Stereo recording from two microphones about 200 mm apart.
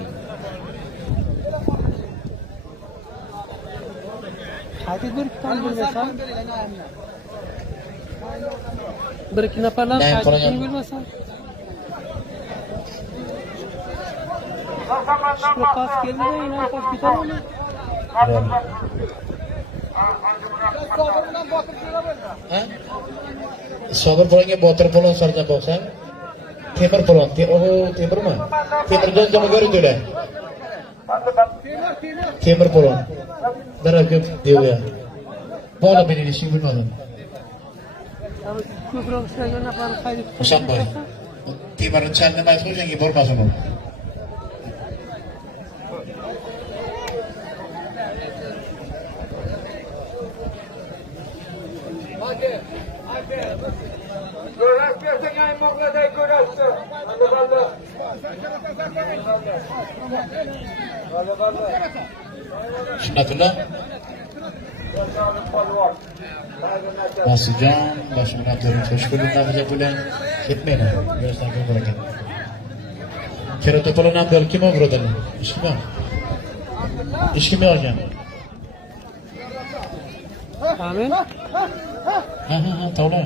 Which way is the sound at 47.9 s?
55° right (ahead or behind).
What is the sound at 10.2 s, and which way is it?
A man's voice, 20° left (ahead or behind).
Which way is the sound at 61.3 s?
35° left (ahead or behind).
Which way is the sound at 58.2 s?
55° right (ahead or behind).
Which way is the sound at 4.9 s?
Centre (ahead or behind).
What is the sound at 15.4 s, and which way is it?
A man's voice, 5° right (ahead or behind).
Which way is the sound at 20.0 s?
50° left (ahead or behind).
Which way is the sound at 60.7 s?
55° left (ahead or behind).